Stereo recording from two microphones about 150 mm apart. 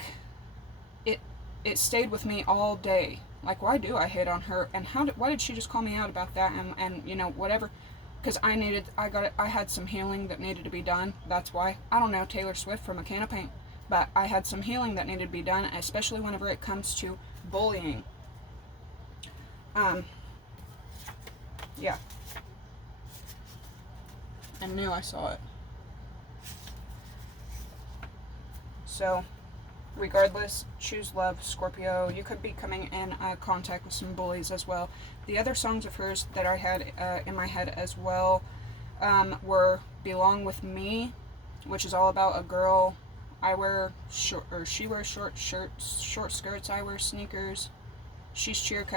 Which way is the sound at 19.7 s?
40° left (ahead or behind).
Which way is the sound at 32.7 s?
30° left (ahead or behind).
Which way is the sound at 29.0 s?
20° left (ahead or behind).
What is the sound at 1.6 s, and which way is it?
Speech, 35° left (ahead or behind).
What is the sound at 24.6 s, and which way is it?
Speech, 25° left (ahead or behind).